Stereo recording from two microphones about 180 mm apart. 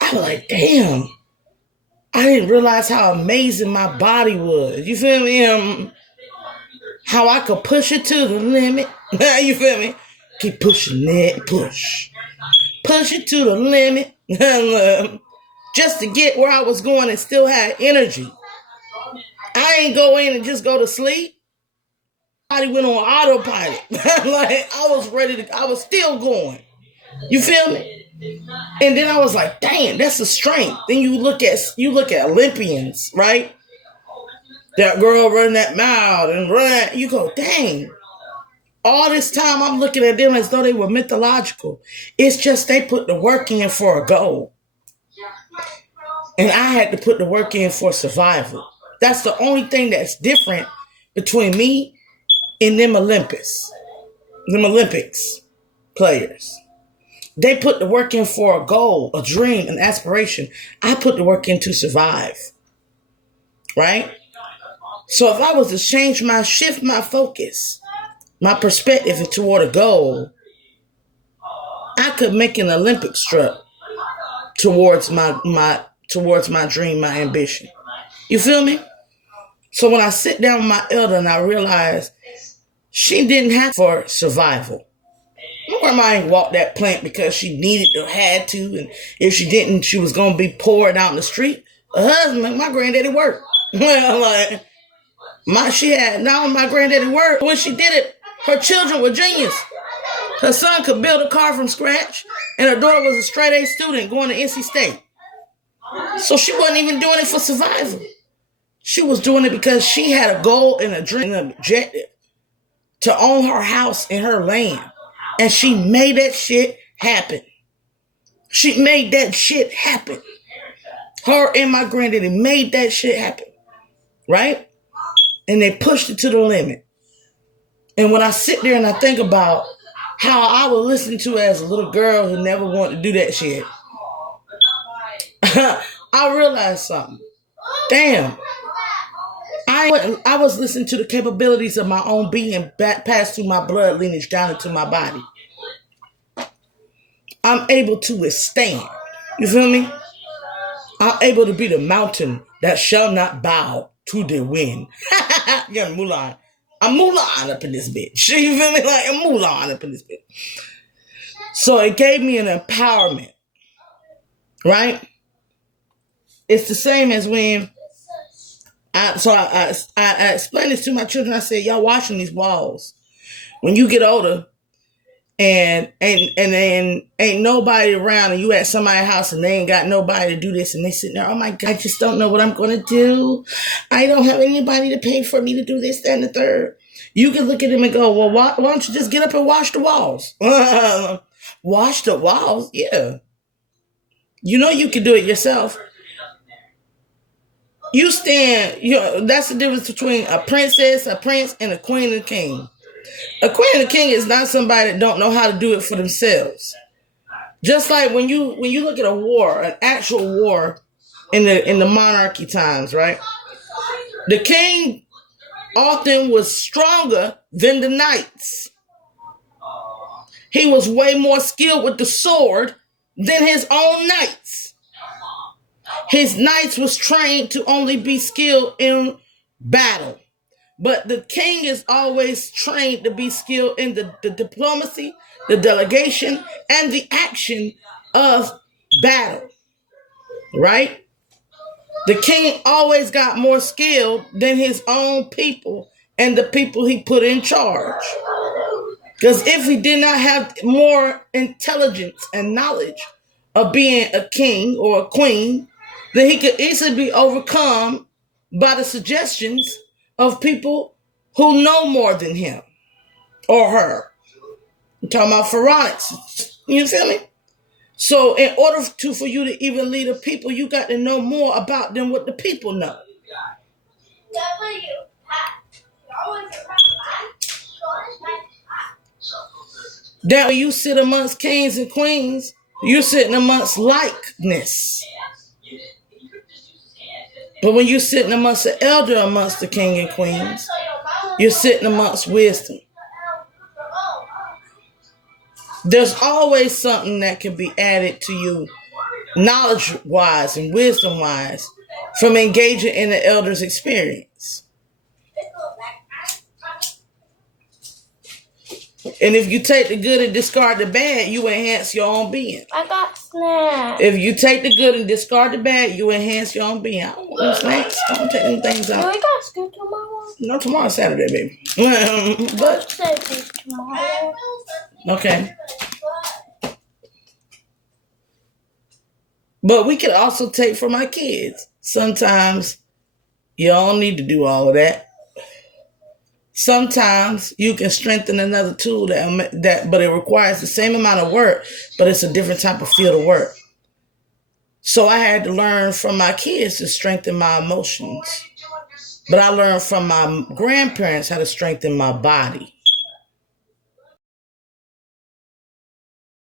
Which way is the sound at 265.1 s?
55° right (ahead or behind).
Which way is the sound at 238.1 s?
55° right (ahead or behind).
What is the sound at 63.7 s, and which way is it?
Speech, 55° right (ahead or behind).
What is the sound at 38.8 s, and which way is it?
Speech, 55° right (ahead or behind).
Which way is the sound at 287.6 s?
55° right (ahead or behind).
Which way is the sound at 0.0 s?
55° right (ahead or behind).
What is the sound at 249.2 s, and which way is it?
Speech, 55° right (ahead or behind).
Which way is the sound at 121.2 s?
55° right (ahead or behind).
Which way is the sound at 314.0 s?
50° right (ahead or behind).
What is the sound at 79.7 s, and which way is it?
Speech, 50° right (ahead or behind).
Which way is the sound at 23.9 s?
60° right (ahead or behind).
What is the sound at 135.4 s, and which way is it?
Speech, 55° right (ahead or behind).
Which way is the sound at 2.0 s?
55° right (ahead or behind).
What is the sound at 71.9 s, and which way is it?
Speech, 60° right (ahead or behind).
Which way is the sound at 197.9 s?
55° right (ahead or behind).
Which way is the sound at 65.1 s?
55° right (ahead or behind).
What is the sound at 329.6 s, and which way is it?
Speech, 55° right (ahead or behind).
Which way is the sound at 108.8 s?
55° right (ahead or behind).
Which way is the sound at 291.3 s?
55° right (ahead or behind).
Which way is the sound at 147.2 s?
50° right (ahead or behind).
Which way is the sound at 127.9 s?
55° right (ahead or behind).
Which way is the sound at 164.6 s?
55° right (ahead or behind).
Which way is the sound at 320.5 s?
50° right (ahead or behind).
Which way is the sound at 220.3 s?
55° right (ahead or behind).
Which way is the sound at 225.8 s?
55° right (ahead or behind).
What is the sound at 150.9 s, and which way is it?
Speech, 55° right (ahead or behind).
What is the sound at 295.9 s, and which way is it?
Speech, 55° right (ahead or behind).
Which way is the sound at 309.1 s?
55° right (ahead or behind).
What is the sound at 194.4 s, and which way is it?
Speech, 55° right (ahead or behind).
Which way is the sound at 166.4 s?
60° right (ahead or behind).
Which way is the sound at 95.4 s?
60° right (ahead or behind).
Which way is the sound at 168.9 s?
60° right (ahead or behind).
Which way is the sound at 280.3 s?
55° right (ahead or behind).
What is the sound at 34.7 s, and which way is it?
Speech, 50° right (ahead or behind).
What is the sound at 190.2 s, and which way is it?
Speech, 55° right (ahead or behind).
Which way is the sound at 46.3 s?
55° right (ahead or behind).